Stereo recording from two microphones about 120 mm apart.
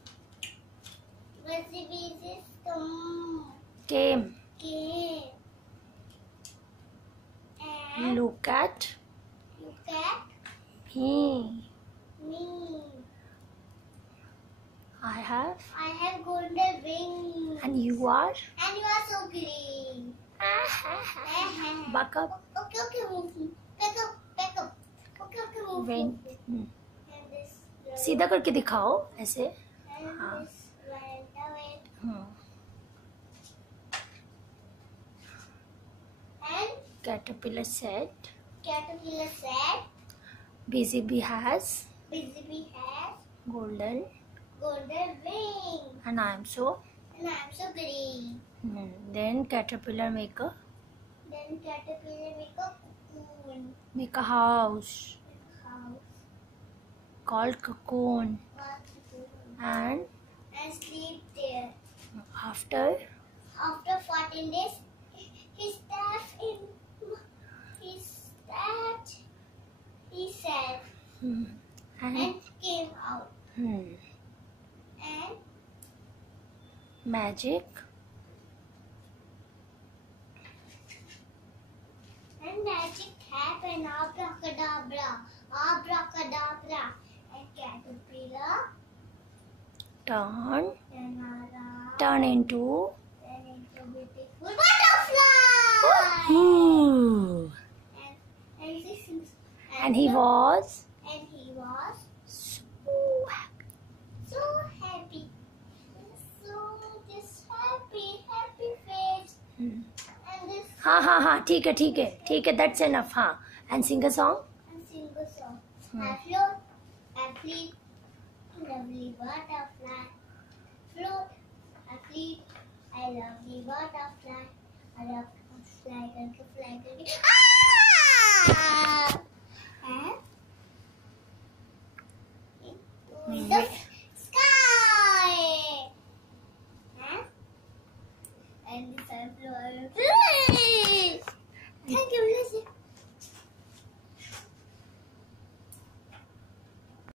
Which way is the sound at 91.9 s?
25° right (ahead or behind).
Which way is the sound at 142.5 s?
40° left (ahead or behind).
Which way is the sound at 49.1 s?
25° right (ahead or behind).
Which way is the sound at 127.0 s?
60° left (ahead or behind).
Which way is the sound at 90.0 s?
30° right (ahead or behind).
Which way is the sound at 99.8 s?
20° right (ahead or behind).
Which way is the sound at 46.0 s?
25° right (ahead or behind).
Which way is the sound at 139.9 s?
35° left (ahead or behind).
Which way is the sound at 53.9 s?
25° right (ahead or behind).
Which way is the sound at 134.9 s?
40° left (ahead or behind).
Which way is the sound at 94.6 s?
45° left (ahead or behind).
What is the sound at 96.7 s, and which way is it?
Speech, 30° right (ahead or behind).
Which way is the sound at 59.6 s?
25° right (ahead or behind).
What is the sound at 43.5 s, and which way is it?
A woman's voice, 20° right (ahead or behind).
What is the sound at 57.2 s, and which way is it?
A woman's voice, 20° right (ahead or behind).